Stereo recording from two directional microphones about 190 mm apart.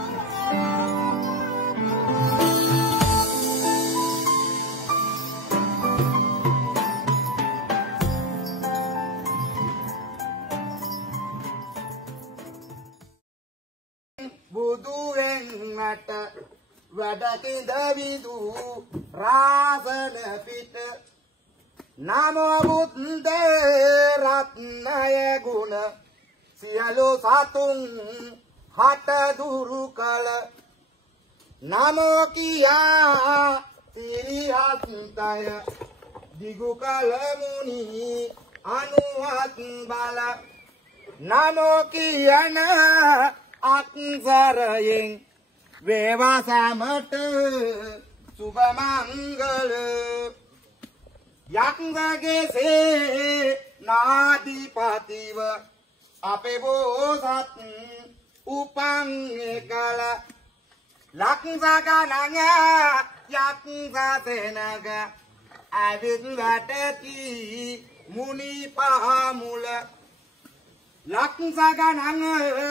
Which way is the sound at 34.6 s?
20° right (ahead or behind).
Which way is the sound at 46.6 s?
Centre (ahead or behind).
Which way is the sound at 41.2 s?
10° right (ahead or behind).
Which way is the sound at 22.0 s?
15° right (ahead or behind).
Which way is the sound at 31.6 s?
20° right (ahead or behind).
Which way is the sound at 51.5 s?
Centre (ahead or behind).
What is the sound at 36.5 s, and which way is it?
Speech, centre (ahead or behind).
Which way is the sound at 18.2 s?
15° right (ahead or behind).